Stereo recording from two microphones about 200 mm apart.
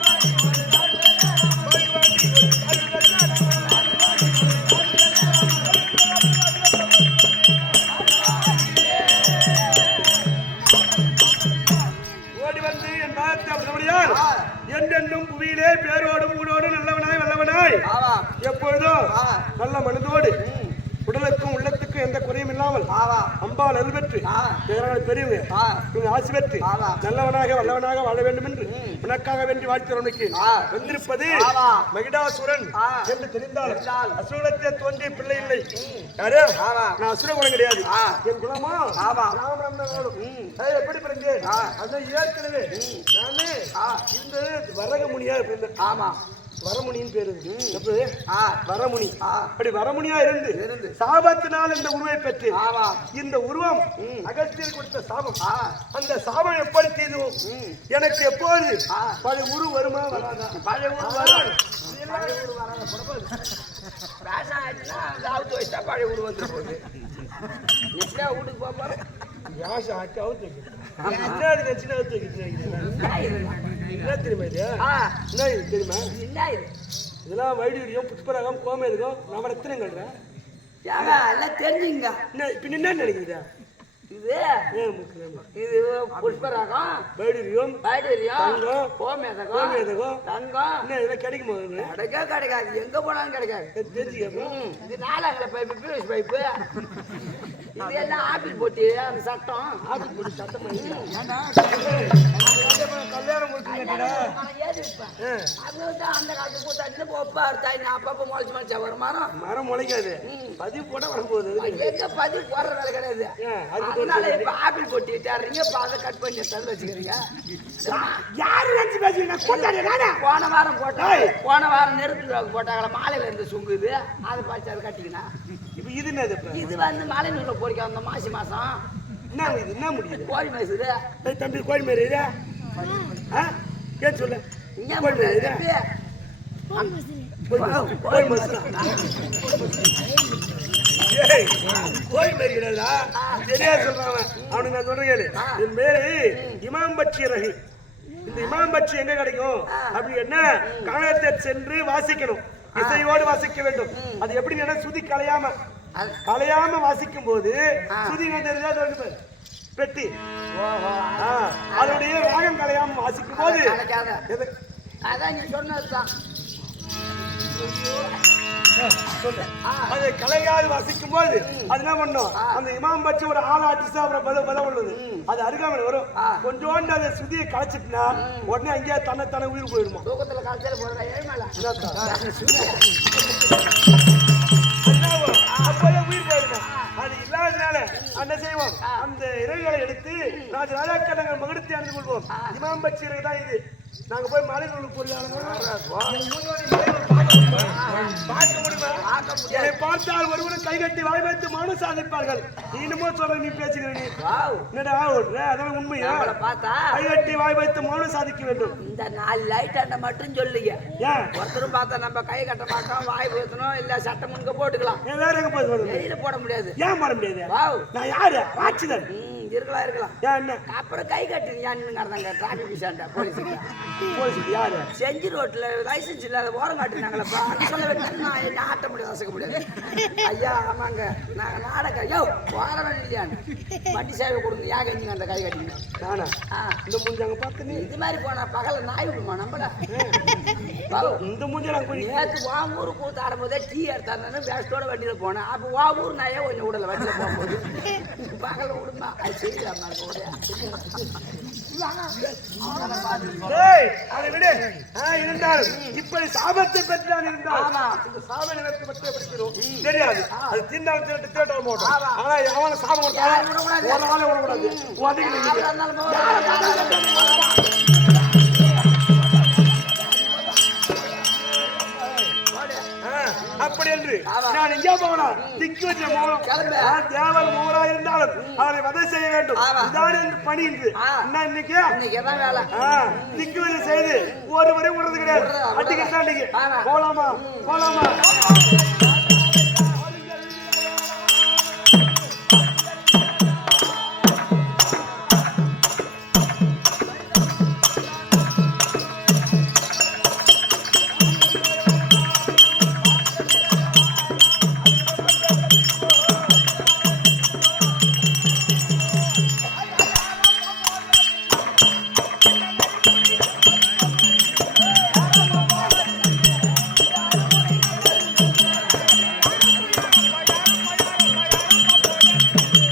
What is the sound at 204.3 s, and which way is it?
A man's voice, 5° right (ahead or behind).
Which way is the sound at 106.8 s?
20° right (ahead or behind).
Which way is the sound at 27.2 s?
5° right (ahead or behind).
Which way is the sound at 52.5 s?
15° right (ahead or behind).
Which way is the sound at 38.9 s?
5° left (ahead or behind).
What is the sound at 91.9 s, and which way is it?
A man's voice, 15° right (ahead or behind).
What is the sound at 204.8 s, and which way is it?
A man's voice, 10° left (ahead or behind).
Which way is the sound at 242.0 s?
15° right (ahead or behind).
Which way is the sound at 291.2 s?
5° left (ahead or behind).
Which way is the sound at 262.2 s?
Centre (ahead or behind).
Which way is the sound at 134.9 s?
15° right (ahead or behind).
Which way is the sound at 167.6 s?
Centre (ahead or behind).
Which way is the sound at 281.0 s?
15° right (ahead or behind).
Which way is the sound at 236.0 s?
5° right (ahead or behind).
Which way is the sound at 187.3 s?
10° right (ahead or behind).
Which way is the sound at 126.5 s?
15° right (ahead or behind).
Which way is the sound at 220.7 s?
15° right (ahead or behind).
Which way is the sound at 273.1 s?
5° right (ahead or behind).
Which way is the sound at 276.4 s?
20° right (ahead or behind).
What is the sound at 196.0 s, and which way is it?
A man's voice, 5° left (ahead or behind).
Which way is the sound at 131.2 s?
5° left (ahead or behind).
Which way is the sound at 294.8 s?
5° left (ahead or behind).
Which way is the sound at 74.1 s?
Centre (ahead or behind).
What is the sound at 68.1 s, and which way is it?
Speech, 15° right (ahead or behind).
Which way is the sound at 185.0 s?
5° left (ahead or behind).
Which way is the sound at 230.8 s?
15° right (ahead or behind).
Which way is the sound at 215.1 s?
10° left (ahead or behind).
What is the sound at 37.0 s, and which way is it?
A man's voice, 10° right (ahead or behind).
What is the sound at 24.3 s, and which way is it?
Speech, 20° right (ahead or behind).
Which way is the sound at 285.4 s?
20° right (ahead or behind).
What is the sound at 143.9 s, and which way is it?
A man's voice, 5° right (ahead or behind).